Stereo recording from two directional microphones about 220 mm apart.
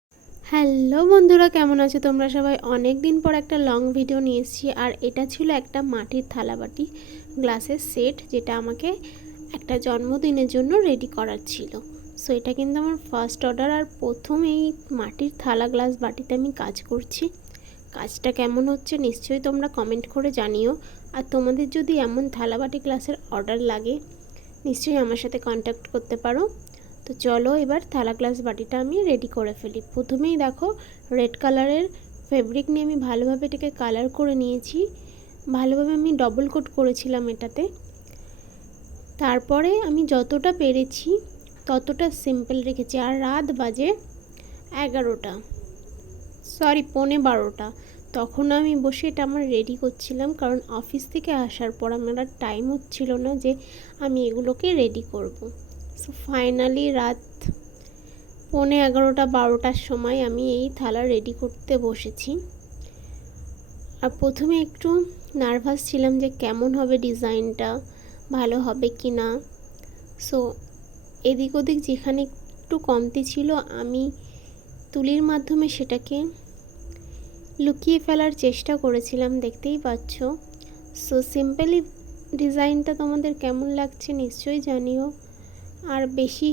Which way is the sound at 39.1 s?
35° right (ahead or behind).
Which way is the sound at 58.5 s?
30° right (ahead or behind).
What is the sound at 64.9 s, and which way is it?
A woman's voice, 30° right (ahead or behind).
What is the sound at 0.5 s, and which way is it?
A woman's voice, 45° right (ahead or behind).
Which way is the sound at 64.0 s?
35° right (ahead or behind).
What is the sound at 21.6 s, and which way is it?
A woman's voice, 35° right (ahead or behind).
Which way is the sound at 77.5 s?
35° right (ahead or behind).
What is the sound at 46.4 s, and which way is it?
A woman's voice, 35° right (ahead or behind).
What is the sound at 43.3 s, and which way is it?
A woman's voice, 30° right (ahead or behind).